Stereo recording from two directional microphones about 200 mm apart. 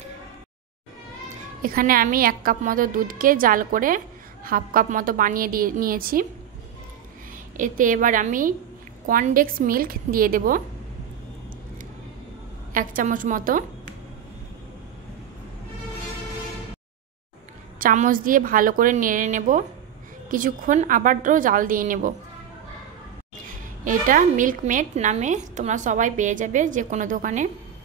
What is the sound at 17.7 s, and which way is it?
A woman's voice, 40° right (ahead or behind).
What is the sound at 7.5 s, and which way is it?
A woman's voice, 40° right (ahead or behind).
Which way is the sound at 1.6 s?
45° right (ahead or behind).